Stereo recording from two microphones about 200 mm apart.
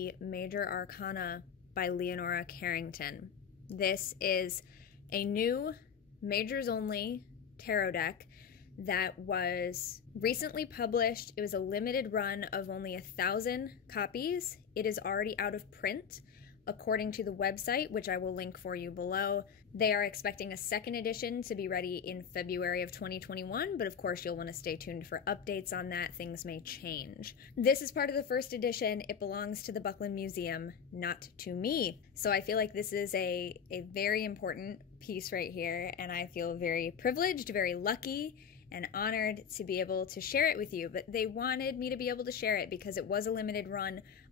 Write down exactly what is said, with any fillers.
Major Arcana by Leonora Carrington. This is a new Majors Only tarot deck that was recently published. It was a limited run of only a thousand copies. It is already out of print. According to the website, which I will link for you below, they are expecting a second edition to be ready in February of twenty twenty-one, but of course you'll want to stay tuned for updates on that. Things may change. This is part of the first edition. It belongs to the Buckland Museum, not to me. So I feel like this is a, a very important piece right here, and I feel very privileged, very lucky, and honored to be able to share it with you. But they wanted me to be able to share it because it was a limited run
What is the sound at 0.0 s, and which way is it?
A woman's voice, 50° left (ahead or behind).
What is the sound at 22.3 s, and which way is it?
Speech, 50° left (ahead or behind).